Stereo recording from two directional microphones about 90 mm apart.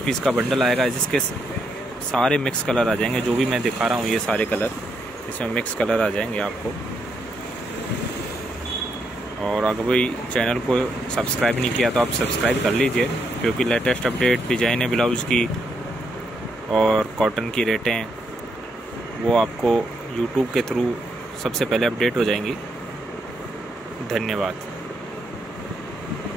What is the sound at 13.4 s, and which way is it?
Speech, 5° left (ahead or behind).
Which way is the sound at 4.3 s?
15° left (ahead or behind).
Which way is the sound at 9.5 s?
5° left (ahead or behind).